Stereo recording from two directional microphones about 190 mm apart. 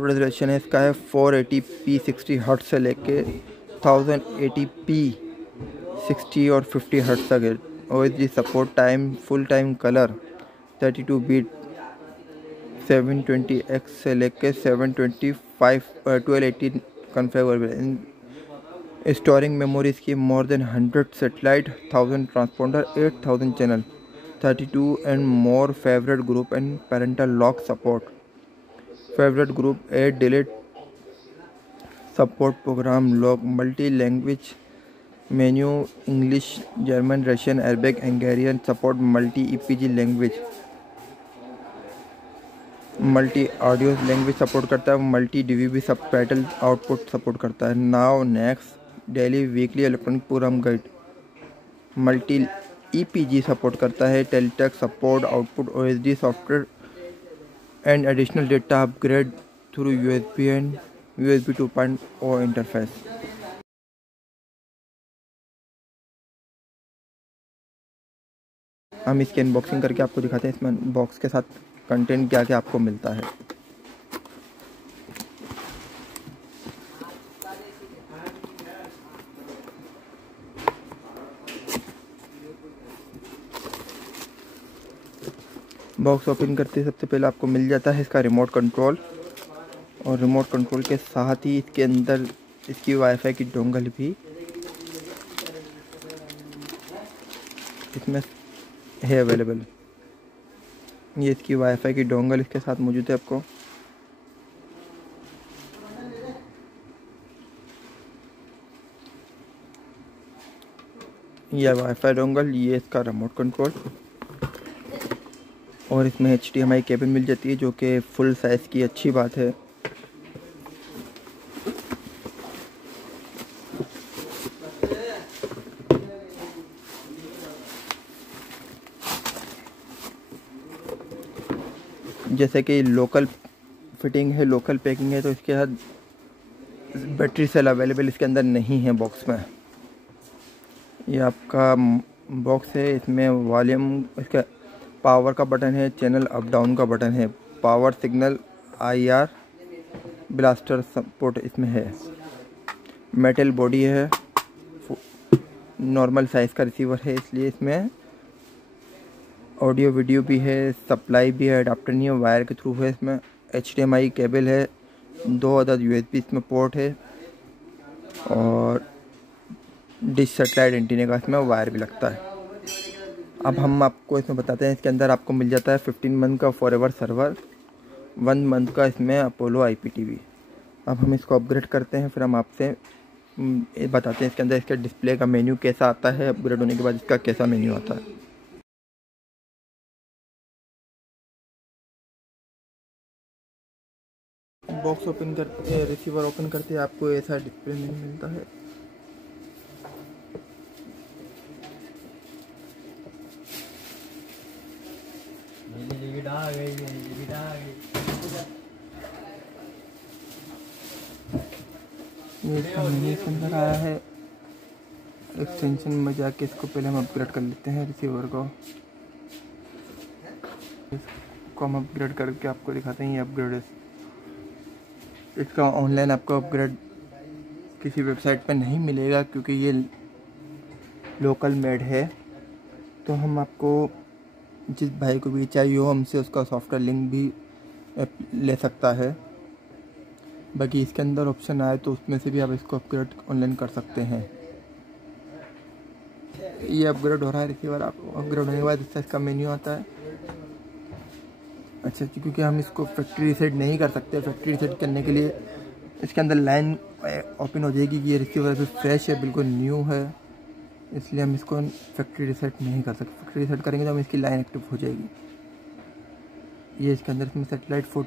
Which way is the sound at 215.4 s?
15° right (ahead or behind).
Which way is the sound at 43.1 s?
Centre (ahead or behind).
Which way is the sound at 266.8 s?
15° right (ahead or behind).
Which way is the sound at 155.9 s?
5° left (ahead or behind).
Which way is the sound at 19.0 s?
Centre (ahead or behind).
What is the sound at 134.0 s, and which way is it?
Speech, 25° left (ahead or behind).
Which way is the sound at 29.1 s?
Centre (ahead or behind).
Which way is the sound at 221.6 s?
10° right (ahead or behind).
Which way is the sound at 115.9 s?
5° left (ahead or behind).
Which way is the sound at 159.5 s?
10° left (ahead or behind).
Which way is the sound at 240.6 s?
20° right (ahead or behind).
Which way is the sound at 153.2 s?
10° left (ahead or behind).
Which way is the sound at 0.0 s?
5° right (ahead or behind).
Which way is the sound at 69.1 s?
Centre (ahead or behind).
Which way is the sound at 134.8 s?
10° right (ahead or behind).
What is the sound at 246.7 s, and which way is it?
Speech, 20° right (ahead or behind).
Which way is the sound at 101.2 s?
Centre (ahead or behind).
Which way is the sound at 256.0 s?
10° right (ahead or behind).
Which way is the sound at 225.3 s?
20° right (ahead or behind).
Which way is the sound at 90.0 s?
Centre (ahead or behind).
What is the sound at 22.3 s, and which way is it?
A man's voice, 5° left (ahead or behind).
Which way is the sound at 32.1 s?
5° left (ahead or behind).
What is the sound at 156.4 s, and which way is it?
A man's voice, 10° left (ahead or behind).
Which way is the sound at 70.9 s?
15° right (ahead or behind).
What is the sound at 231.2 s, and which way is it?
Speech, 10° right (ahead or behind).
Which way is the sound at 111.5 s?
5° left (ahead or behind).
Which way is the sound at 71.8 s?
Centre (ahead or behind).